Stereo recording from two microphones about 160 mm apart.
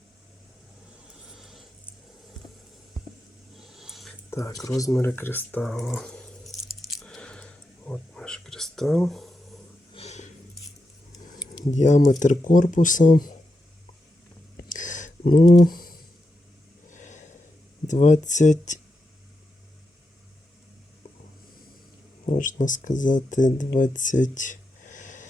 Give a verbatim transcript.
Так, розміри кристалу. От наш кристал. Діаметр корпуса. Ну, двадцять, можна сказати, двадцять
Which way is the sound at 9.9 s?
40° left (ahead or behind).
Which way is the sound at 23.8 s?
55° left (ahead or behind).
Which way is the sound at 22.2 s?
50° left (ahead or behind).